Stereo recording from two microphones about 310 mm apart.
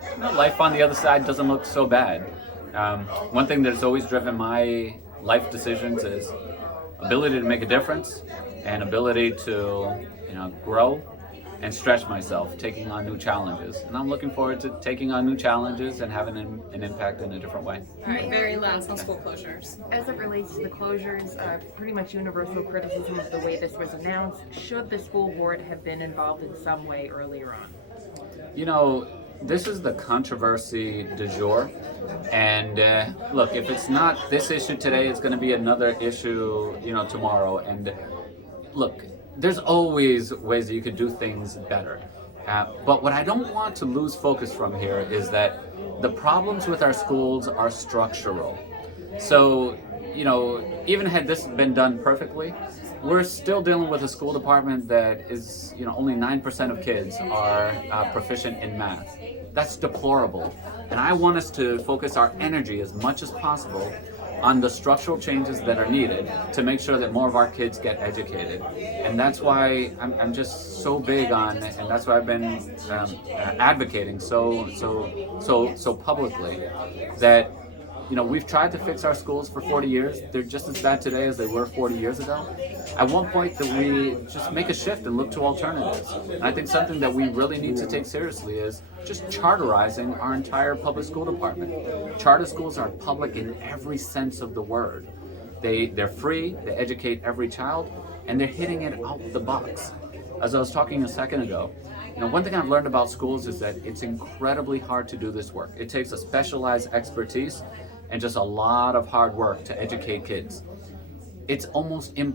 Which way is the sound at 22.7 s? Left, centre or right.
Left.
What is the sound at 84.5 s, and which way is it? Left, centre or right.
A man's voice, centre.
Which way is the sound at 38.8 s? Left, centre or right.
Centre.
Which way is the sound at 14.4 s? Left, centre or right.
Centre.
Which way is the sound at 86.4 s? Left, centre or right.
Centre.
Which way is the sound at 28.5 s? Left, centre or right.
Centre.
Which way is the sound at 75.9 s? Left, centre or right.
Centre.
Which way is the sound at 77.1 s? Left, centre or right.
Centre.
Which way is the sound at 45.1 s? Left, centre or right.
Centre.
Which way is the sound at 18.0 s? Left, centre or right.
Left.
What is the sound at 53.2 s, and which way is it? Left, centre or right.
Speech, centre.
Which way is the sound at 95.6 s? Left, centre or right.
Centre.